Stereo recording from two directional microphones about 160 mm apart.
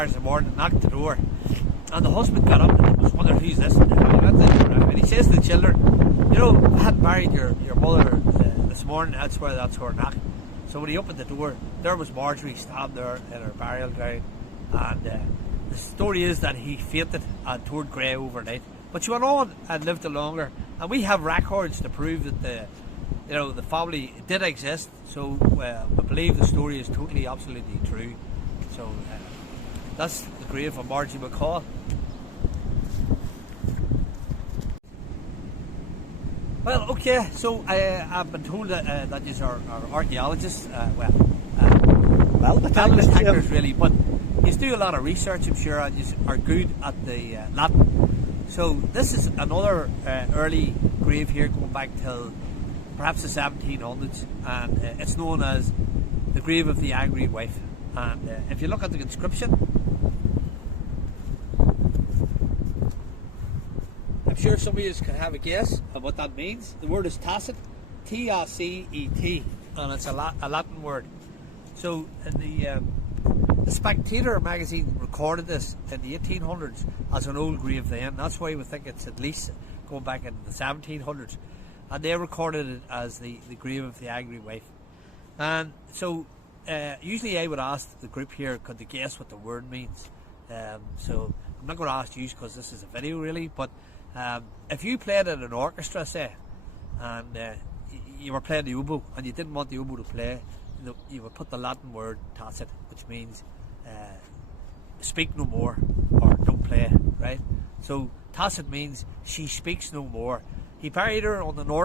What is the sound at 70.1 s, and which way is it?
A man's voice, 15° right (ahead or behind).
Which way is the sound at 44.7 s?
15° right (ahead or behind).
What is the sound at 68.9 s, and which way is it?
Speech, 60° right (ahead or behind).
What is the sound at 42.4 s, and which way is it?
Speech, 15° right (ahead or behind).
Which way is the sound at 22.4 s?
10° right (ahead or behind).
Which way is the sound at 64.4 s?
65° right (ahead or behind).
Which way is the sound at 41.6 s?
15° right (ahead or behind).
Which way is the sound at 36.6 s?
15° right (ahead or behind).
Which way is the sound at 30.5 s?
10° right (ahead or behind).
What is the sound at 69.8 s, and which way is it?
Speech, 30° right (ahead or behind).